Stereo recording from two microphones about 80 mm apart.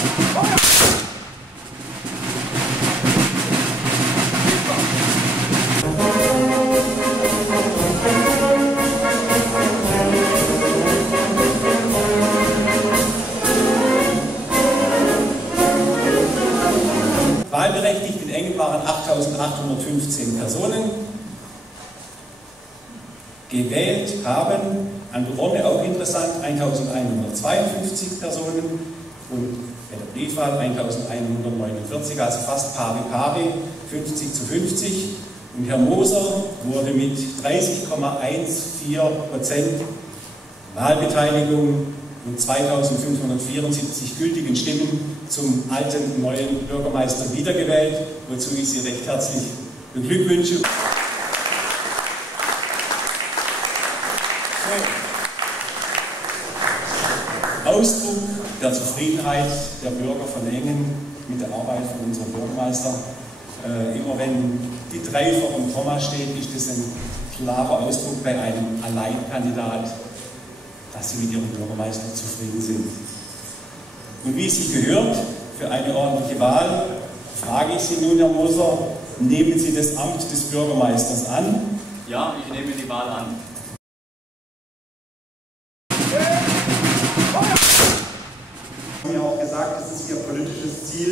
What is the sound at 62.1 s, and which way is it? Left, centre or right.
A man's voice, centre.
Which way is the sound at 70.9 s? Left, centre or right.
Centre.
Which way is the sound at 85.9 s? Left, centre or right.
Centre.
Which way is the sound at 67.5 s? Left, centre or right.
Centre.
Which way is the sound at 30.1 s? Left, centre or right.
Centre.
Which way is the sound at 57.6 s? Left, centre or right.
Centre.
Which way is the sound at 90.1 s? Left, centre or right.
Centre.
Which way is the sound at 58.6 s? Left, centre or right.
Centre.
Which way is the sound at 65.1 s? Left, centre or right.
Centre.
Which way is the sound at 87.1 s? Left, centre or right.
Centre.